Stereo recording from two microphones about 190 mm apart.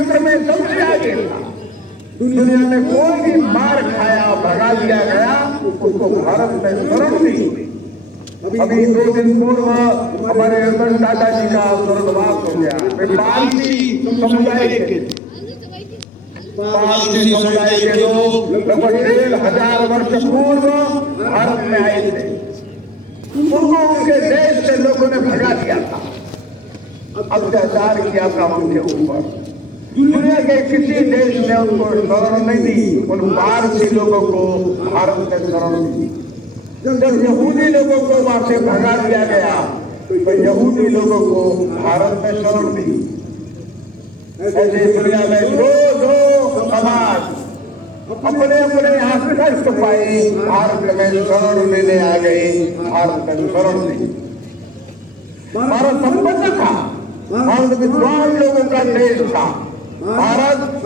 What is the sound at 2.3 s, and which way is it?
A man's voice, 55° right (ahead or behind).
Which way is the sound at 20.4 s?
60° right (ahead or behind).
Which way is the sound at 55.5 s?
50° right (ahead or behind).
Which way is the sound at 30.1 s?
55° right (ahead or behind).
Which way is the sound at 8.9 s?
60° right (ahead or behind).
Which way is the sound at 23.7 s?
60° right (ahead or behind).